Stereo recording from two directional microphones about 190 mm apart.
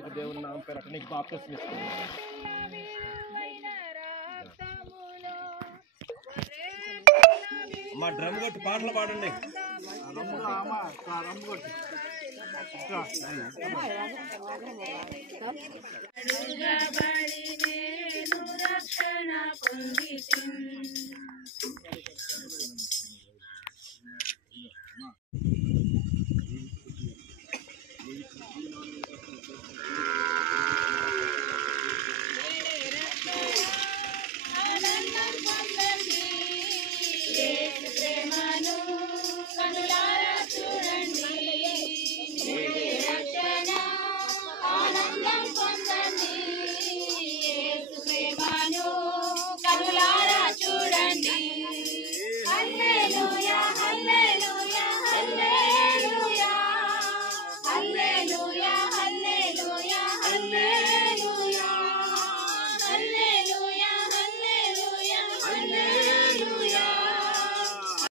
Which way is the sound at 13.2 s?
40° right (ahead or behind).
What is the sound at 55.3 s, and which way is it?
Music, 20° left (ahead or behind).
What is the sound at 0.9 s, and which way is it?
Speech, 20° left (ahead or behind).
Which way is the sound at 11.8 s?
55° right (ahead or behind).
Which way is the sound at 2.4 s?
35° right (ahead or behind).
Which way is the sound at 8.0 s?
50° left (ahead or behind).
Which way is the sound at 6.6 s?
45° right (ahead or behind).